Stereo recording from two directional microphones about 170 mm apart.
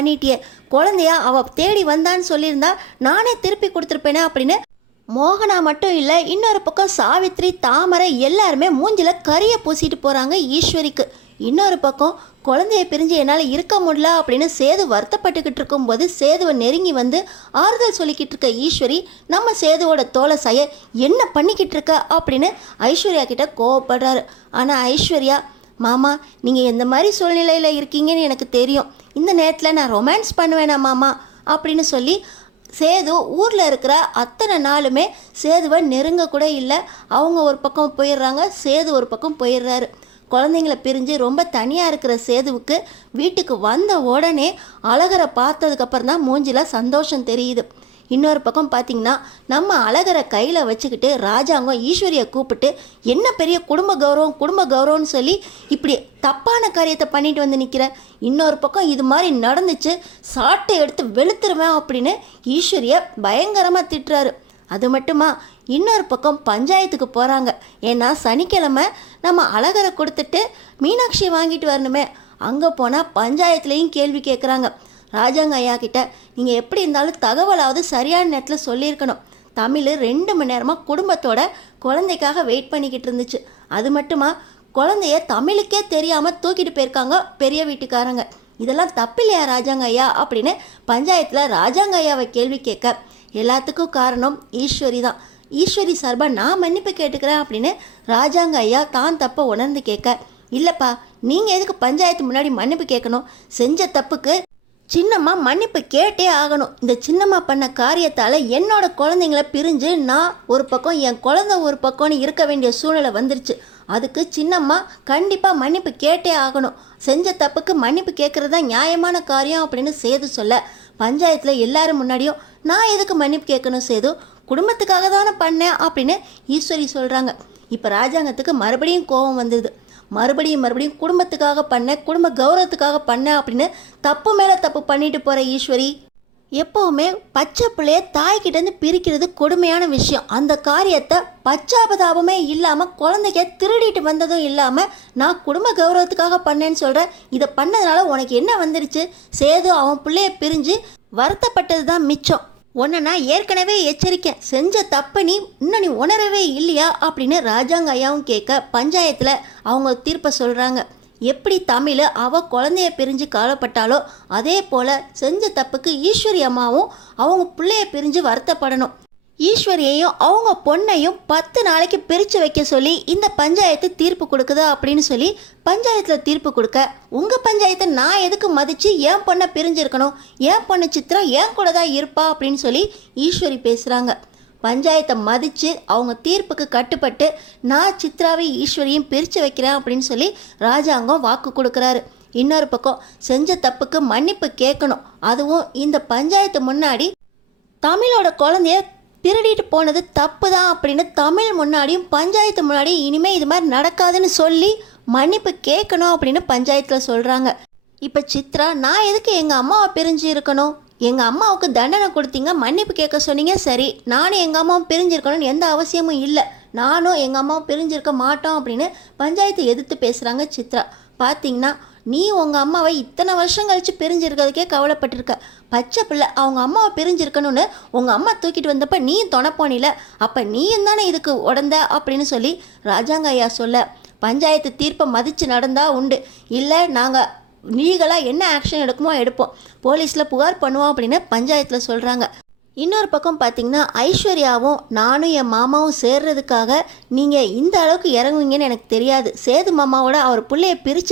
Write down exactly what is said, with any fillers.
பண்ணிட்டியே, குழந்தையா அவ தேடி வந்தான்னு சொல்லியிருந்தா நானே திருப்பி கொடுத்துருப்பேனே அப்படின்னு மோகனா மட்டும் இல்லை, இன்னொரு பக்கம் சாவித்ரி, தாமரை எல்லாருமே மூஞ்சில கறியை பூசிட்டு போகிறாங்க ஈஸ்வரிக்கு. இன்னொரு பக்கம் குழந்தைய பிரிஞ்சு என்னால் இருக்க முடியல அப்படின்னு சேது வருத்தப்பட்டுக்கிட்டு இருக்கும்போது சேதுவை நெருங்கி வந்து ஆறுதல் சொல்லிக்கிட்டு இருக்க ஈஸ்வரி நம்ம சேதுவோட தோலை செய்ய என்ன பண்ணிக்கிட்டு இருக்க அப்படின்னு ஐஸ்வர்யா கிட்ட கோவப்படுறாரு. ஆனால் ஐஸ்வர்யா, மாமா நீங்கள் எந்த மாதிரி சூழ்நிலையில் இருக்கீங்கன்னு எனக்கு தெரியும், இந்த நேரத்தில் நான் ரொமான்ஸ் பண்ணுவேனா மாமா அப்படின்னு சொல்லி சேது ஊரில் இருக்கிற அத்தனை நாளுமே சேதுவை நெருங்க கூட இல்லை. அவங்க ஒரு பக்கம் போயிடுறாங்க, சேது ஒரு பக்கம் போயிடுறாரு. குழந்தைங்கள பிரிஞ்சு ரொம்ப தனியாக இருக்கிற சேதுவுக்கு வீட்டுக்கு வந்த உடனே அழகரை பார்த்ததுக்கப்புறம் தான் மூஞ்சில சந்தோஷம் தெரியுது. இன்னொரு பக்கம் பார்த்திங்கன்னா நம்ம அழகரை கையில் வச்சுக்கிட்டு ராஜாங்கம் ஈஸ்வரியை கூப்பிட்டு என்ன பெரிய குடும்ப கௌரவம் குடும்ப கௌரவம்னு சொல்லி இப்படி தப்பான காரியத்தை பண்ணிட்டு வந்து நிற்கிற, இன்னொரு பக்கம் இது மாதிரி நடந்துச்சு சாட்டை எடுத்து வெளுத்துருவேன் அப்படின்னு ஈஸ்வரியை பயங்கரமாக திட்டுறாரு. அது மட்டுமா, இன்னொரு பக்கம் பஞ்சாயத்துக்கு போகிறாங்க. ஏன்னா சனிக்கிழமை நம்ம அழகரை கொடுத்துட்டு மீனாட்சி வாங்கிட்டு வரணுமே. அங்கே போனால் பஞ்சாயத்துலேயும் கேள்வி கேட்குறாங்க. ராஜாங்க ஐயா கிட்ட நீங்கள் எப்படி இருந்தாலும் தகவலாவது சரியான நேரத்தில் சொல்லியிருக்கணும். தமிழ் ரெண்டு மணி நேரமாக குடும்பத்தோட குழந்தைக்காக வெயிட் பண்ணிக்கிட்டு இருந்துச்சு. அது மட்டுமா, குழந்தைய தமிழுக்கே தெரியாமல் தூக்கிட்டு போயிருக்காங்க பெரிய வீட்டுக்காரங்க. இதெல்லாம் தப்பில்லையா ராஜாங்க ஐயா அப்படின்னு பஞ்சாயத்தில் ராஜாங்க ஐயாவை கேள்வி கேட்க எல்லாத்துக்கும் காரணம் ஈஸ்வரி தான். ஈஸ்வரி சார்பாக நான் மன்னிப்பு கேட்டுக்கிறேன் அப்படின்னு ராஜாங்க ஐயா தான் தப்பை உணர்ந்து கேட்க, இல்லைப்பா நீங்கள் எதுக்கு பஞ்சாயத்து முன்னாடி மன்னிப்பு கேட்கணும், செஞ்ச தப்புக்கு சின்னம்மா மன்னிப்பு கேட்டே ஆகணும். இந்த சின்னம்மா பண்ண காரியத்தால் என்னோட குழந்தைங்கள பிரிஞ்சு நான் ஒரு பக்கம் என் குழந்தை ஒரு பக்கம்னு இருக்க வேண்டிய சூழ்நிலை வந்துருச்சு. அதுக்கு சின்னம்மா கண்டிப்பாக மன்னிப்பு கேட்டே ஆகணும். செஞ்ச தப்புக்கு மன்னிப்பு கேட்குறது தான் நியாயமான காரியம் அப்படின்னு சேது சொல்ல, பஞ்சாயத்தில் எல்லாரும் முன்னாடியும் நான் எதுக்கு மன்னிப்பு கேட்கணும் சேது, குடும்பத்துக்காக தானே பண்ணேன் அப்படின்னு ஈஸ்வரி சொல்கிறாங்க. இப்போ ராஜாங்கத்துக்கு மறுபடியும் கோபம் வந்தது. மறுபடியும் மறுபடியும் குடும்பத்துக்காக பண்ண குடும்ப கௌரவத்துக்காக பண்ண அப்படின்னு தப்பு மேலே தப்பு பண்ணிட்டு போகிற ஈஸ்வரி, எப்போவுமே பச்சை பிள்ளைய தாய்கிட்டேருந்து பிரிக்கிறது கொடுமையான விஷயம். அந்த காரியத்தை பச்சாபதாபமே இல்லாமல் குழந்தைக்க திருடிட்டு வந்ததும் இல்லாமல் நான் குடும்ப கௌரவத்துக்காக பண்ணேன்னு சொல்கிறேன். இதை பண்ணதுனால உனக்கு என்ன வந்துருச்சு? சேது அவன் பிள்ளைய பிரிஞ்சு வருத்தப்பட்டது தான் மிச்சம். உன்னை நான் ஏற்கனவே எச்சரிக்கேன், செஞ்ச தப்பை நீ இன்னும் நீ உணரவே இல்லையா அப்படின்னு ராஜாங்க ஐயாவும் கேட்க பஞ்சாயத்தில் அவங்க தீர்ப்பை சொல்கிறாங்க. எப்படி தமிழ் அவள் குழந்தைய பிரிஞ்சு கவலைப்பட்டாலோ அதே போல் செஞ்ச தப்புக்கு ஈஸ்வரி அம்மாவும் அவங்க பிள்ளைய பிரிஞ்சு வருத்தப்படணும். ஈஸ்வரியையும் அவங்க பொண்ணையும் பத்து நாளைக்கு பிரித்து வைக்க சொல்லி இந்த பஞ்சாயத்து தீர்ப்பு கொடுக்குதா அப்படின்னு சொல்லி பஞ்சாயத்தில் தீர்ப்பு கொடுக்க, உங்கள் பஞ்சாயத்தை நான் எதுக்கு மதித்து என் பொண்ணை பிரிஞ்சிருக்கணும், என் பொண்ணு சித்திரம் என் கூட தான் இருப்பா அப்படின்னு சொல்லி ஈஸ்வரி பேசுகிறாங்க. பஞ்சாயத்தை மதித்து அவங்க தீர்ப்புக்கு கட்டுப்பட்டு நான் சித்ராவையும் ஈஸ்வரியும் பிரித்து வைக்கிறேன் அப்படின்னு சொல்லி ராஜாங்கம் வாக்கு கொடுக்குறாரு. இன்னொரு பக்கம் செஞ்ச தப்புக்கு மன்னிப்பு கேட்கணும், அதுவும் இந்த பஞ்சாயத்து முன்னாடி தமிழோட குழந்தைய திருடிட்டு போனது தப்பு தான் அப்படின்னு தமிழ் முன்னாடியும் பஞ்சாயத்து முன்னாடியும் இனிமேல் இது மாதிரி நடக்காதுன்னு சொல்லி மன்னிப்பு கேட்கணும் அப்படின்னு பஞ்சாயத்தில் சொல்கிறாங்க. இப்போ சித்ரா, நான் எதுக்கு எங்கள் அம்மாவை பிரிஞ்சு இருக்கணும், எங்கள் அம்மாவுக்கு தண்டனை கொடுத்தீங்க, மன்னிப்பு கேட்க சொன்னீங்க, சரி நானும் எங்கள் அம்மாவும் பிரிஞ்சிருக்கணும்னு எந்த அவசியமும் இல்லை, நானும் எங்கள் அம்மாவும் பிரிஞ்சிருக்க மாட்டோம் அப்படின்னு பஞ்சாயத்தை எதிர்த்து பேசுகிறாங்க சித்ரா. பார்த்தீங்கன்னா நீ உங்கள் அம்மாவை இத்தனை வருஷம் கழித்து பிரிஞ்சிருக்கிறதுக்கே கவலைப்பட்டிருக்க, பச்சை பிள்ளை அவங்க அம்மாவை பிரிஞ்சிருக்கணும்னு உங்கள் அம்மா தூக்கிட்டு வந்தப்போ நீயும் தொணப்போனில, அப்போ நீயும் தானே இதுக்கு உடந்த அப்படின்னு சொல்லி ராஜாங்க ஐயா சொல்ல, பஞ்சாயத்து தீர்ப்பை மதித்து நடந்தால் உண்டு, இல்லை நாங்கள் லீகலாக என்ன ஆக்ஷன் எடுக்குமோ எடுப்போம், போலீஸில் புகார் பண்ணுவோம் அப்படின்னு பஞ்சாயத்தில் சொல்கிறாங்க. இன்னொரு பக்கம் பார்த்திங்கன்னா ஐஸ்வர்யாவும் நானும் என் மாமாவும் சேர்றதுக்காக நீங்கள் இந்த அளவுக்கு இறங்குவீங்கன்னு எனக்கு தெரியாது, சேது மாமாவோட அவர் பிள்ளைய பிரித்து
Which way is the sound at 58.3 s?
30° right (ahead or behind).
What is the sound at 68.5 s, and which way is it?
A woman's voice, 40° right (ahead or behind).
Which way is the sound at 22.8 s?
35° right (ahead or behind).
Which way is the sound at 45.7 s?
40° right (ahead or behind).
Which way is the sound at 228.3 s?
35° right (ahead or behind).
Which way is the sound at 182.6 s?
40° right (ahead or behind).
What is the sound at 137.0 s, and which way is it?
Speech, 40° right (ahead or behind).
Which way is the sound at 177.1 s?
30° right (ahead or behind).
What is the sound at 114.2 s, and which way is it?
Speech, 30° right (ahead or behind).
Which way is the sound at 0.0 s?
45° right (ahead or behind).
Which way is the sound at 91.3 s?
35° right (ahead or behind).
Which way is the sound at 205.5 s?
50° right (ahead or behind).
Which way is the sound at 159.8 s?
30° right (ahead or behind).